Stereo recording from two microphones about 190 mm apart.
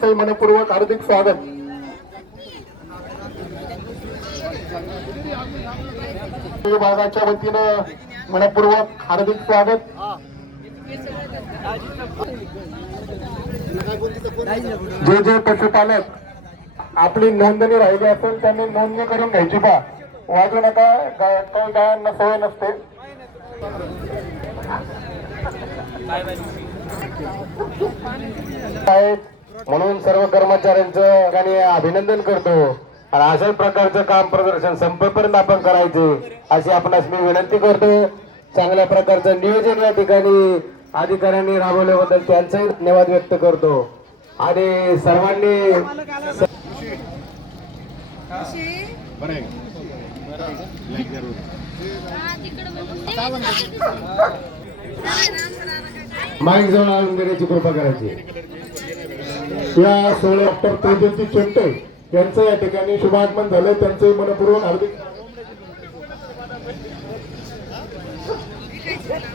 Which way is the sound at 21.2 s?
45° left (ahead or behind).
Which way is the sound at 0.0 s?
50° left (ahead or behind).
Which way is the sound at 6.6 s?
25° left (ahead or behind).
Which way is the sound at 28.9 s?
45° left (ahead or behind).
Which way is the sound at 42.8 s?
50° left (ahead or behind).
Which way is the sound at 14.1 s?
90° right.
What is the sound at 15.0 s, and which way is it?
A man's voice, 55° left (ahead or behind).